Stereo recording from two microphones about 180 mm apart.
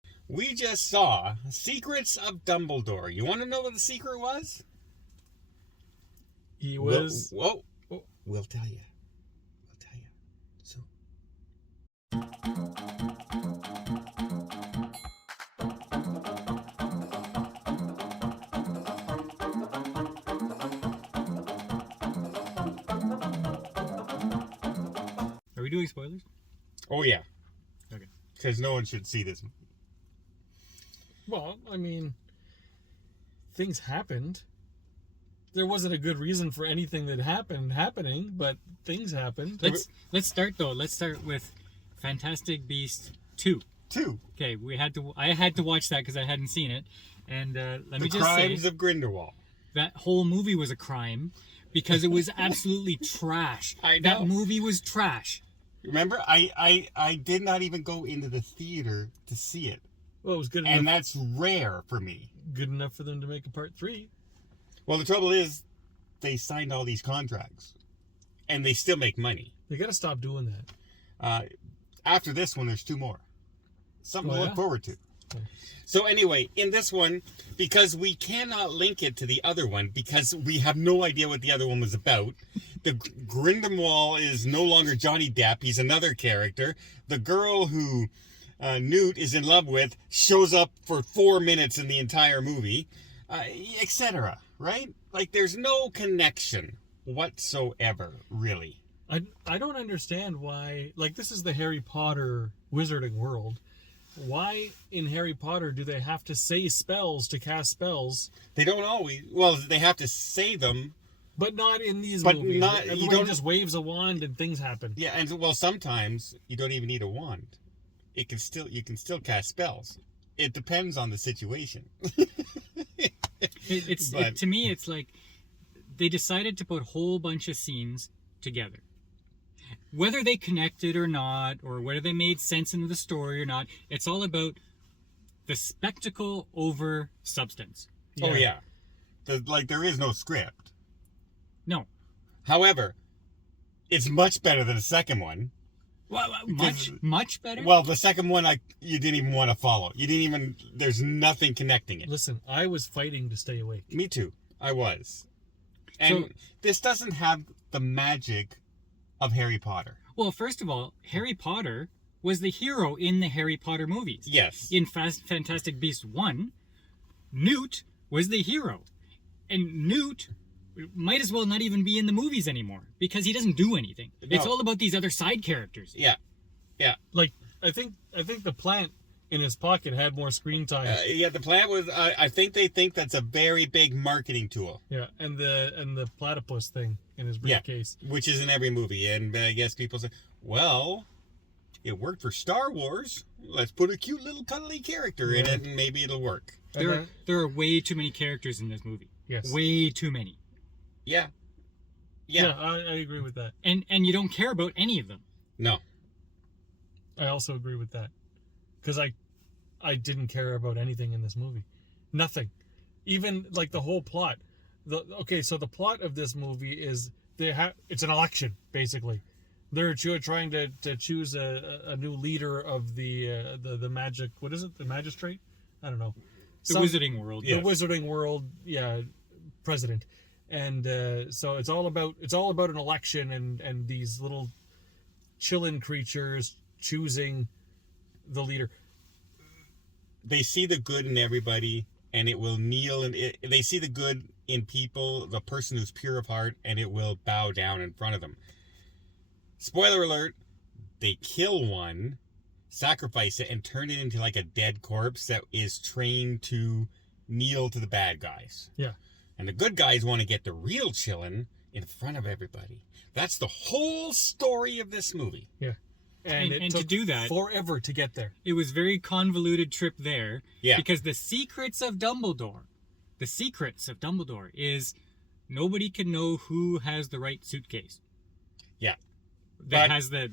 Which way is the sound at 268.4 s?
Centre (ahead or behind).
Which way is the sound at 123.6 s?
5° right (ahead or behind).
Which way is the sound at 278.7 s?
25° right (ahead or behind).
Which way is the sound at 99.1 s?
15° left (ahead or behind).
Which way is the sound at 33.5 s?
15° left (ahead or behind).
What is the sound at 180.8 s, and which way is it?
A man's voice, 30° right (ahead or behind).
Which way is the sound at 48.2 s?
30° right (ahead or behind).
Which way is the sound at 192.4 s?
30° right (ahead or behind).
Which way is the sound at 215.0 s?
15° left (ahead or behind).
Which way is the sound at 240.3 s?
30° right (ahead or behind).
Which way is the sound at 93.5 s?
25° right (ahead or behind).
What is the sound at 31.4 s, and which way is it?
Speech, 15° left (ahead or behind).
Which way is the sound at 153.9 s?
30° right (ahead or behind).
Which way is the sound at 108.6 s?
25° right (ahead or behind).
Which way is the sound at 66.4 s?
30° right (ahead or behind).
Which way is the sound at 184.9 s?
15° left (ahead or behind).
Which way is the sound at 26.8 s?
30° right (ahead or behind).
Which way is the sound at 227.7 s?
15° left (ahead or behind).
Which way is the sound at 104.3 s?
15° left (ahead or behind).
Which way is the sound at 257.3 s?
25° right (ahead or behind).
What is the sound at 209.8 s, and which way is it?
A man's voice, 15° left (ahead or behind).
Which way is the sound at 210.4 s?
15° left (ahead or behind).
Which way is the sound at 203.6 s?
5° right (ahead or behind).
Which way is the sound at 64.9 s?
25° right (ahead or behind).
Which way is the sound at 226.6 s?
Centre (ahead or behind).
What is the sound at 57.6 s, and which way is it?
Speech, 25° right (ahead or behind).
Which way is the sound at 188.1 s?
30° right (ahead or behind).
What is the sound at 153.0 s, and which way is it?
Speech, 15° left (ahead or behind).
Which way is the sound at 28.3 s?
25° right (ahead or behind).